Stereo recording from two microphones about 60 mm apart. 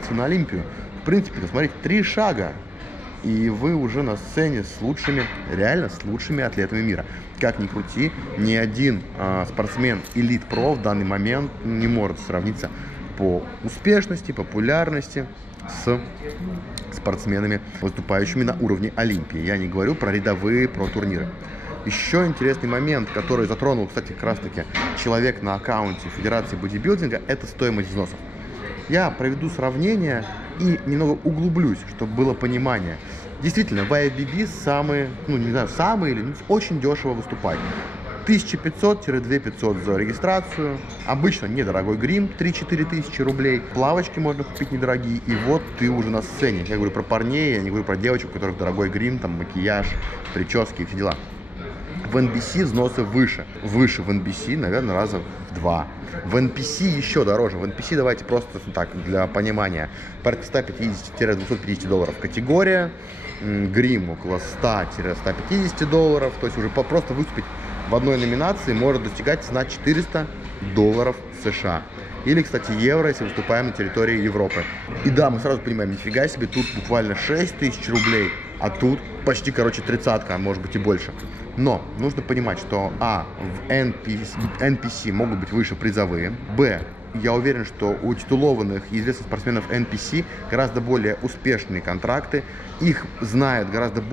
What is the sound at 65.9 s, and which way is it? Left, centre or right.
Speech, right.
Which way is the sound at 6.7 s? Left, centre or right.
Right.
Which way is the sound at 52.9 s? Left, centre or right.
Right.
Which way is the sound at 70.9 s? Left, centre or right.
Right.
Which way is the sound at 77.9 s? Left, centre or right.
Right.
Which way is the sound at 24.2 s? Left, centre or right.
Right.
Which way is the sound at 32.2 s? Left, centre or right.
Right.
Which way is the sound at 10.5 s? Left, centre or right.
Right.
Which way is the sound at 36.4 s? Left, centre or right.
Right.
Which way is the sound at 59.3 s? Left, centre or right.
Right.